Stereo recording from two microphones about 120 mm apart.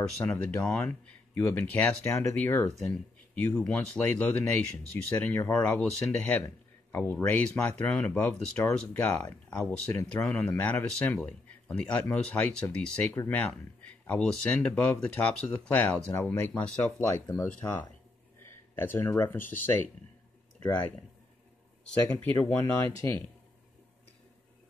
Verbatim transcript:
Son of the dawn, you have been cast down to the earth, and you who once laid low the nations, you said in your heart, I will ascend to heaven. I will raise my throne above the stars of God. I will sit enthroned on the mount of assembly, on the utmost heights of the sacred mountain. I will ascend above the tops of the clouds, and I will make myself like the Most High. That's in a reference to Satan, the dragon. Second Peter one nineteen.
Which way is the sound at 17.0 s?
25° left (ahead or behind).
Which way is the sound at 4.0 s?
20° left (ahead or behind).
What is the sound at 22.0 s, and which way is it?
Speech, 15° left (ahead or behind).